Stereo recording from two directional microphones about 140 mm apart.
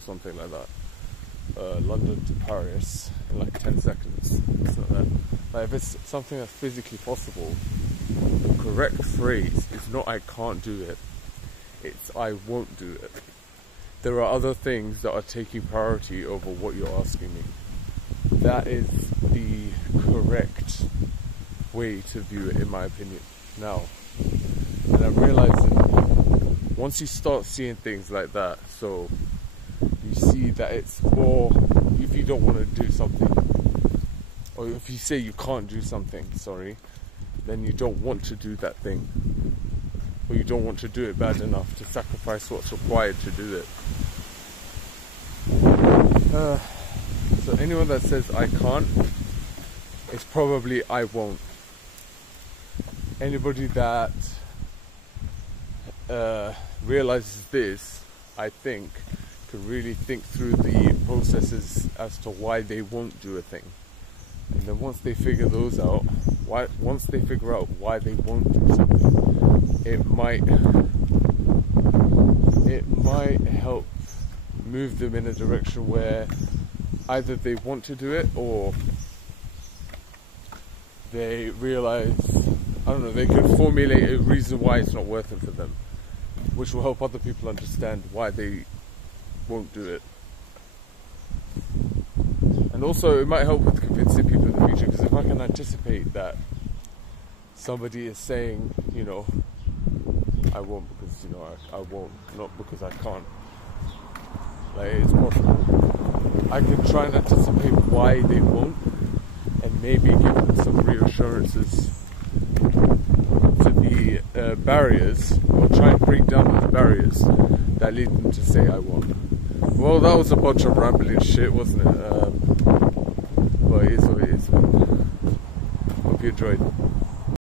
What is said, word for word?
something like that. Uh, London to Paris in like ten seconds. It's not that. Like, if it's something that's physically possible, the correct phrase is not I can't do it, it's I won't do it. There are other things that are taking priority over what you're asking me. That is the correct way to view it, in my opinion. Now, and I'm realizing once you start seeing things like that, so you see that it's more, if you don't want to do something, or if you say you can't do something, sorry, then you don't want to do that thing, or you don't want to do it bad enough to sacrifice what's required to do it. Uh, so anyone that says I can't, it's probably I won't. Anybody that uh, realizes this, I think, can really think through the processes as to why they won't do a thing. And then once they figure those out, why, once they figure out why they won't do something, it might, it might help move them in a direction where either they want to do it, or they realize, I don't know, they can formulate a reason why it's not worth it for them, which will help other people understand why they won't do it. And also it might help with convincing people in the future, because if I can anticipate that somebody is saying, you know, I won't because, you know, I, I won't, not because I can't, like, it's possible, I can try and anticipate why they won't, and maybe give them some reassurances to the uh, barriers, or try and break down those barriers that lead them to say I won't. Well, that was a bunch of rambling shit, wasn't it? Um, but it is what it is. Hope you enjoyed.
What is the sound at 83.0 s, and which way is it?
Speech, 5° left (ahead or behind).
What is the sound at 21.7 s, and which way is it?
Speech, 10° left (ahead or behind).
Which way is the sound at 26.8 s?
5° left (ahead or behind).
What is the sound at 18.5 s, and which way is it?
Speech, 10° left (ahead or behind).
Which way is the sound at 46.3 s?
20° right (ahead or behind).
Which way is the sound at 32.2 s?
10° left (ahead or behind).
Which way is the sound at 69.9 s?
5° left (ahead or behind).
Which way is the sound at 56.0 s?
Centre (ahead or behind).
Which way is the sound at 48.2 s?
10° left (ahead or behind).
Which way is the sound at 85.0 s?
10° left (ahead or behind).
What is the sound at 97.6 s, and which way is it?
Speech, centre (ahead or behind).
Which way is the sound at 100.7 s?
10° right (ahead or behind).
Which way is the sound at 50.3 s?
5° left (ahead or behind).